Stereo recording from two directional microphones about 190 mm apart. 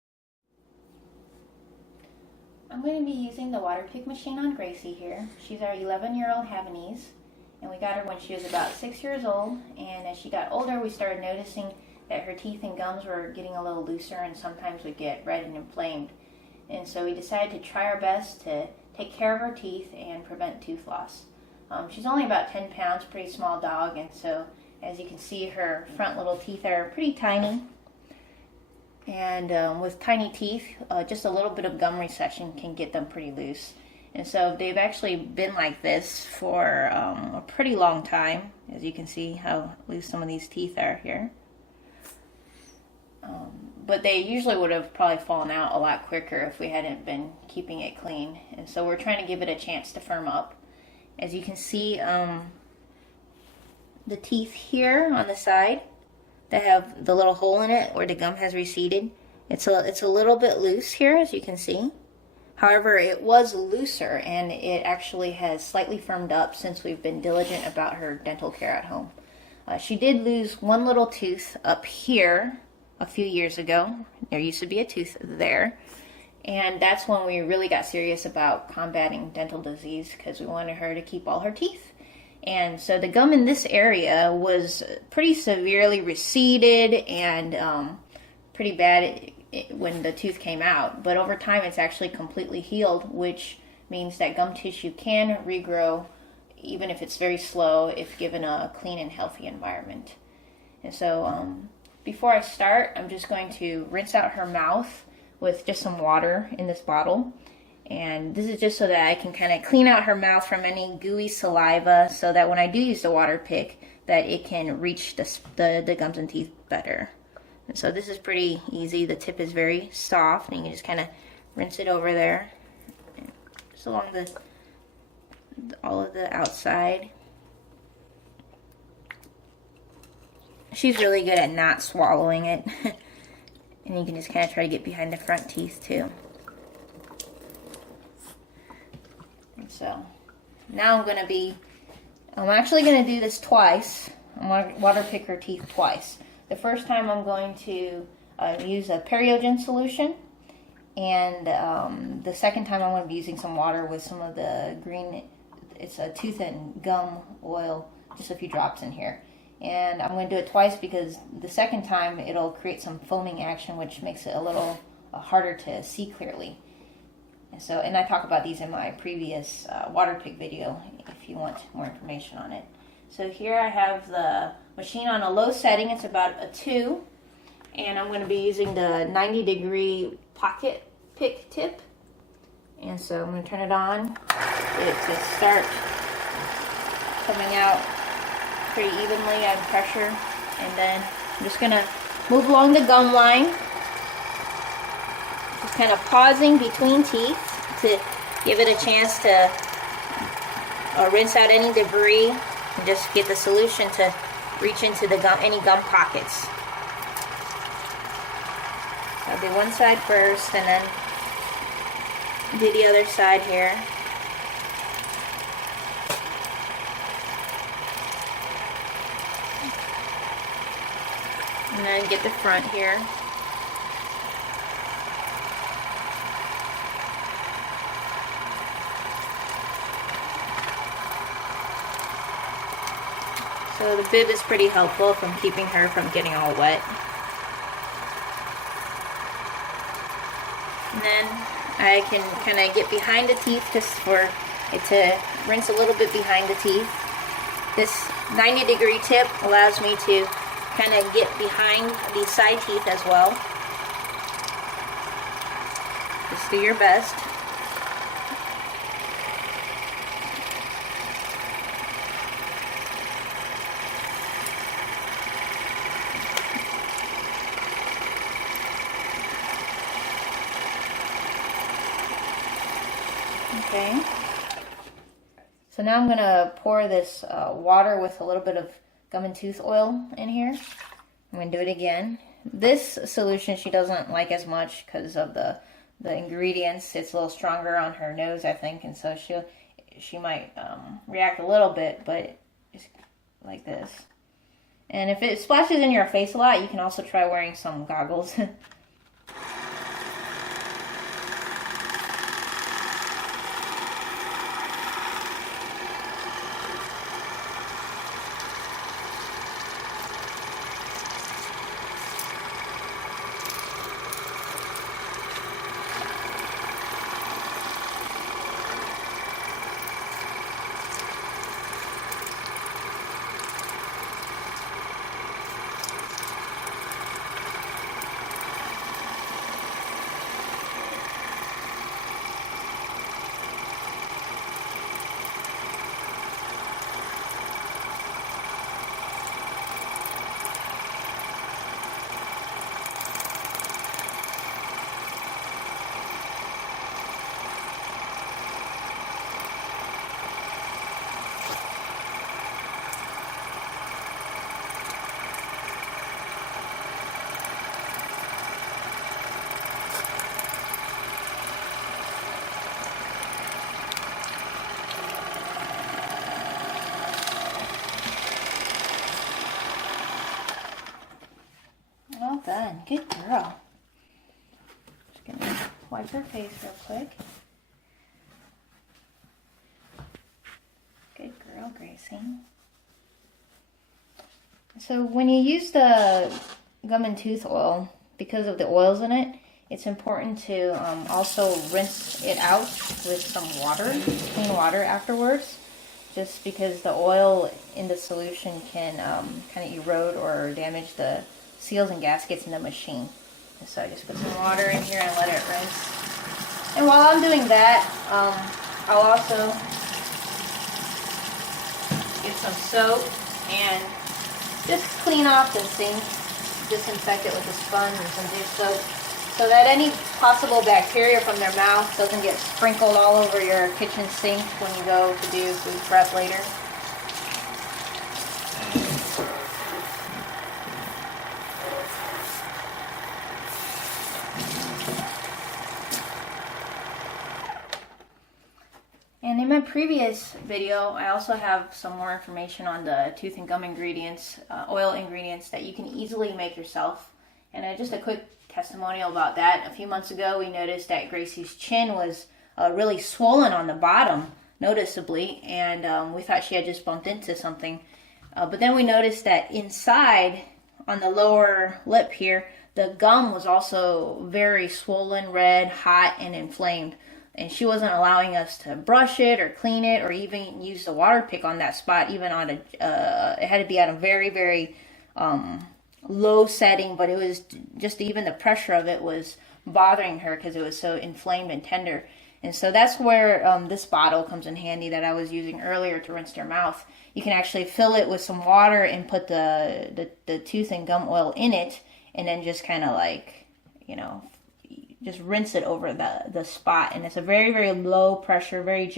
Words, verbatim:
I'm going to be using the water pick machine on Gracie here. She's our eleven year old Havanese, and we got her when she was about six years old, and as she got older we started noticing that her teeth and gums were getting a little looser and sometimes would get red and inflamed. And so we decided to try our best to take care of her teeth and prevent tooth loss. Um, she's only about ten pounds, pretty small dog, and so as you can see her front little teeth are pretty tiny. And um, with tiny teeth, uh, just a little bit of gum recession can get them pretty loose. And so they've actually been like this for um, a pretty long time, as you can see how loose some of these teeth are here. Um, but they usually would have probably fallen out a lot quicker if we hadn't been keeping it clean. And so we're trying to give it a chance to firm up. As you can see, um, the teeth here on the side that have the little hole in it where the gum has receded, it's a, it's a little bit loose here, as you can see. However, it was looser and it actually has slightly firmed up since we've been diligent about her dental care at home. Uh, she did lose one little tooth up here a few years ago. There used to be a tooth there. And that's when we really got serious about combating dental disease, because we wanted her to keep all her teeth. And so the gum in this area was pretty severely receded and um, pretty bad it, it, when the tooth came out. But over time it's actually completely healed, which means that gum tissue can regrow even if it's very slow if given a clean and healthy environment. And so um, before I start, I'm just going to rinse out her mouth with just some water in this bottle. And this is just so that I can kind of clean out her mouth from any gooey saliva, so that when I do use the water pick, that it can reach the, the, the gums and teeth better. And so this is pretty easy. The tip is very soft, and you can just kind of rinse it over there, just along the all of the outside. She's really good at not swallowing it. And you can just kind of try to get behind the front teeth too. So now I'm going to be, I'm actually going to do this twice. I'm going to water pick her teeth twice. The first time I'm going to uh, use a Periogen solution. And um, the second time I'm going to be using some water with some of the green, it's a tooth and gum oil, just a few drops in here. And I'm going to do it twice because the second time it'll create some foaming action, which makes it a little uh, harder to see clearly. And so, and I talk about these in my previous uh, water pick video if you want more information on it. So here I have the machine on a low setting. It's about a two, and I'm going to be using the ninety degree pocket pick tip. And so I'm going to turn it on. It to start coming out pretty evenly on pressure, and then I'm just going to move along the gum line. Just kind of pausing between teeth to give it a chance to uh, rinse out any debris and just get the solution to reach into the gum, any gum pockets. I'll do one side first and then do the other side here. And then get the front here. So the bib is pretty helpful from keeping her from getting all wet. And then I can kind of get behind the teeth just for it to rinse a little bit behind the teeth. This ninety degree tip allows me to kind of get behind the side teeth as well. Just do your best. Okay. So now I'm going to pour this uh, water with a little bit of gum and tooth oil in here. I'm going to do it again. This solution she doesn't like as much because of the the ingredients. It's a little stronger on her nose, I think, and so she she might um, react a little bit, but it's like this. And if it splashes in your face a lot, you can also try wearing some goggles. Done. Good girl. Just gonna wipe her face real quick. Good girl, Gracie. So when you use the gum and tooth oil, because of the oils in it, it's important to um, also rinse it out with some water, clean water afterwards, just because the oil in the solution can um, kind of erode or damage the seals and gaskets in the machine. So I just put some water in here and let it rinse. And while I'm doing that, um, I'll also get some soap and just clean off the sink, disinfect it with a sponge and some dish soap, so that any possible bacteria from their mouth doesn't get sprinkled all over your kitchen sink when you go to do food prep later. And in my previous video, I also have some more information on the tooth and gum ingredients, uh, oil ingredients that you can easily make yourself. And uh, just a quick testimonial about that. A few months ago, we noticed that Gracie's chin was uh, really swollen on the bottom, noticeably, and um, we thought she had just bumped into something. Uh, but then we noticed that inside, on the lower lip here, the gum was also very swollen, red, hot, and inflamed. And she wasn't allowing us to brush it or clean it or even use the water pick on that spot, even on a, uh, it had to be at a very, very um, low setting, but it was just even the pressure of it was bothering her because it was so inflamed and tender. And so that's where um, this bottle comes in handy that I was using earlier to rinse their mouth. You can actually fill it with some water and put the, the, the tooth and gum oil in it and then just kind of like, you know, just rinse it over the, the spot. And it's a very, very low pressure, very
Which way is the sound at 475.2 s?
45° left (ahead or behind).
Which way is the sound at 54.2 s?
45° left (ahead or behind).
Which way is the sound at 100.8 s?
45° left (ahead or behind).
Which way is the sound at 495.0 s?
40° left (ahead or behind).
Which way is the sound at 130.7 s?
60° left (ahead or behind).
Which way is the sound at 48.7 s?
45° left (ahead or behind).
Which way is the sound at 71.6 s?
50° left (ahead or behind).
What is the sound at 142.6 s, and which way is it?
A woman's voice, 50° left (ahead or behind).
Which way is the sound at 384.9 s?
45° left (ahead or behind).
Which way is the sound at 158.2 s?
45° left (ahead or behind).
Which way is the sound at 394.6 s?
40° left (ahead or behind).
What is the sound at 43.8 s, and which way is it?
A woman's voice, 50° left (ahead or behind).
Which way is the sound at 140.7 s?
50° left (ahead or behind).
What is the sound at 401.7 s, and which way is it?
Speech, 45° left (ahead or behind).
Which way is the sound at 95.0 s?
40° left (ahead or behind).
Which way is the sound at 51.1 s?
50° left (ahead or behind).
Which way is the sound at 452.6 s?
45° left (ahead or behind).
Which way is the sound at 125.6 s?
55° left (ahead or behind).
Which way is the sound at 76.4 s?
40° left (ahead or behind).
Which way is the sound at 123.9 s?
55° left (ahead or behind).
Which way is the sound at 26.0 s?
40° left (ahead or behind).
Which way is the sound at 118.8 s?
55° left (ahead or behind).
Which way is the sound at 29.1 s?
50° left (ahead or behind).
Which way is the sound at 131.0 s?
55° left (ahead or behind).